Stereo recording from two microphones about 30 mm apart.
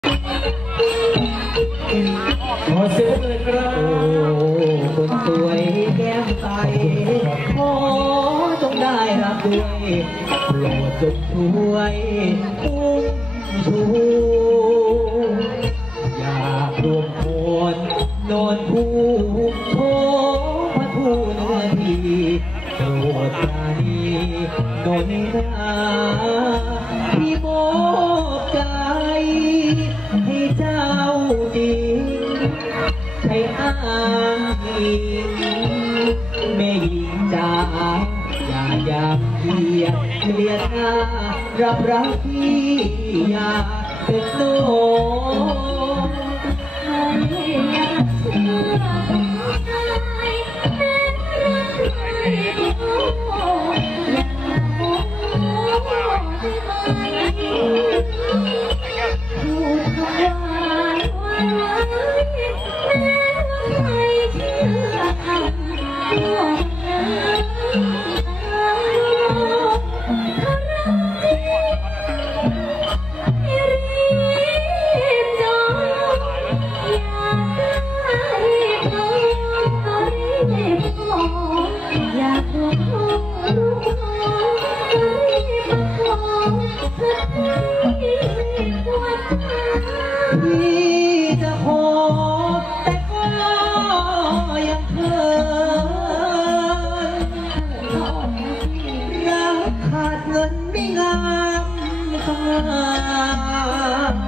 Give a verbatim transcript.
ขอเสียงเลยครับคนสวยแก้มใสขอจงได้รับด้วยโปรดจงช่วยอุ้มชูอยากรวมคนนอนคู่โชว์พระทูเนื้อทีโปรดปราณีโดนนาที่มอบใจให้เจ้าจริงใช่อ้างอิงแม่หญิงจ๋าอย่าอยากเกียดเกลียดหน้ารับรักพี่อย่าเป็นโน้ไม่อยากเชื่ออะไรแม้รักใครก็อย่าโม้ได้ไหมพูดคำหวานไว้แม้ว่าใครเชื่อคำก็พี่จะขอแต่ก็ยังเขินรักขาดเงินไม่งามสง่า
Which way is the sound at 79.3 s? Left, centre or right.
Right.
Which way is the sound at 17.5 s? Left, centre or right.
Right.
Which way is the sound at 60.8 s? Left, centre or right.
Right.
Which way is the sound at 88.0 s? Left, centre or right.
Right.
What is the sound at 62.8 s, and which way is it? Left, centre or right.
Music, right.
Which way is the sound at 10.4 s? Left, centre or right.
Right.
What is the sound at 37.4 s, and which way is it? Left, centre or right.
Music, right.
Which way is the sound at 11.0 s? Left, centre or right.
Right.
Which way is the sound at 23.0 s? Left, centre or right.
Right.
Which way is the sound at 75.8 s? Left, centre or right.
Right.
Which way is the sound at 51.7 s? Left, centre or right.
Right.